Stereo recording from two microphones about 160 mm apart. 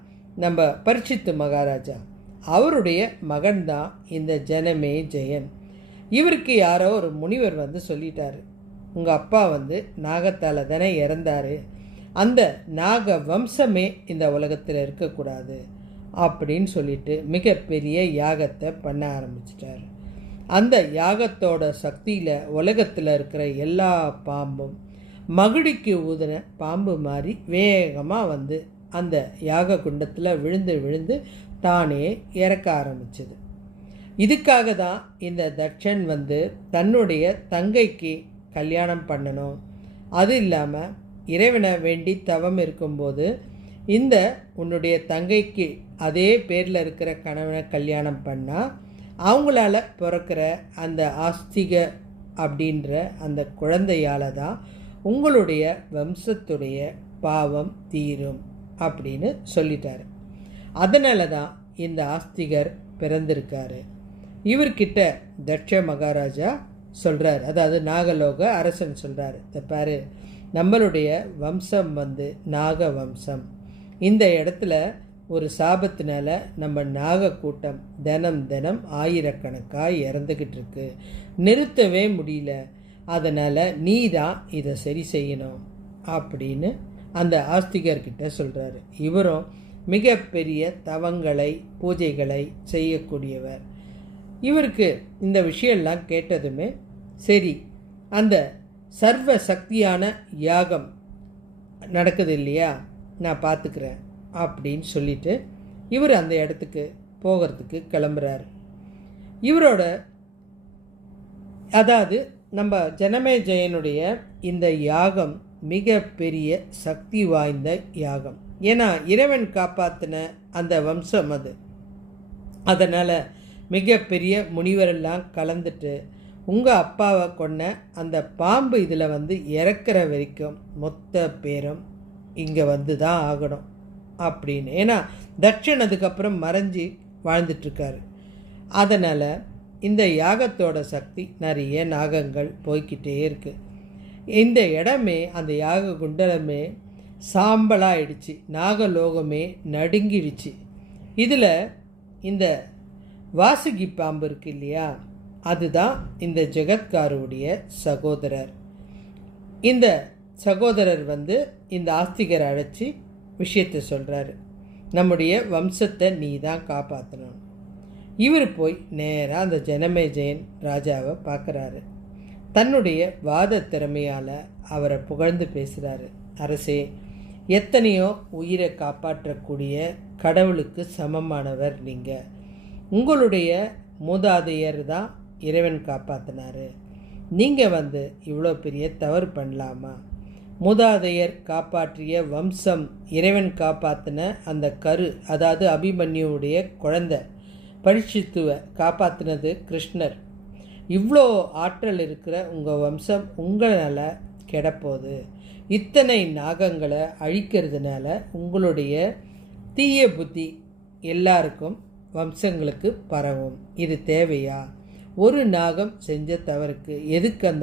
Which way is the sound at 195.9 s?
30° right (ahead or behind).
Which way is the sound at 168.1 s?
30° right (ahead or behind).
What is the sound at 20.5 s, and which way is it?
Speech, 30° right (ahead or behind).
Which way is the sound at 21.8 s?
30° right (ahead or behind).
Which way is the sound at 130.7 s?
30° right (ahead or behind).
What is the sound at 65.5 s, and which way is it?
Speech, 30° right (ahead or behind).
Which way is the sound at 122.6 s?
30° right (ahead or behind).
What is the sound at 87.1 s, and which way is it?
Speech, 30° right (ahead or behind).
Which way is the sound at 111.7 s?
30° right (ahead or behind).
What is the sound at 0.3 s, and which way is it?
Speech, 30° right (ahead or behind).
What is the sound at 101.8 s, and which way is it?
Speech, 30° right (ahead or behind).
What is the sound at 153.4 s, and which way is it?
Speech, 30° right (ahead or behind).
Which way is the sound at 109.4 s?
30° right (ahead or behind).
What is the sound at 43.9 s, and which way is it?
Speech, 30° right (ahead or behind).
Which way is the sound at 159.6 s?
30° right (ahead or behind).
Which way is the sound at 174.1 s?
35° right (ahead or behind).